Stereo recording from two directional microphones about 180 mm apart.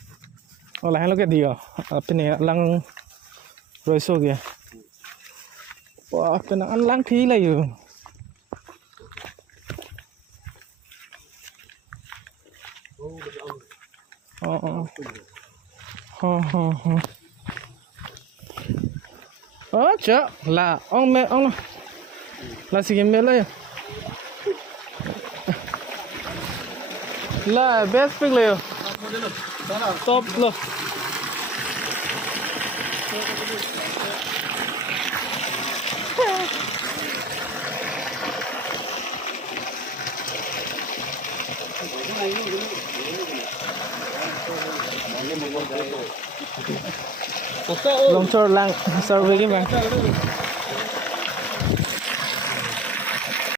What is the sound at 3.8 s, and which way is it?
Speech, 45° right (ahead or behind).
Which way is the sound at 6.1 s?
50° right (ahead or behind).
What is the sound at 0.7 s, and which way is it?
Speech, 55° right (ahead or behind).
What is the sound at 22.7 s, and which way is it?
Speech, 50° right (ahead or behind).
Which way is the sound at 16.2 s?
55° right (ahead or behind).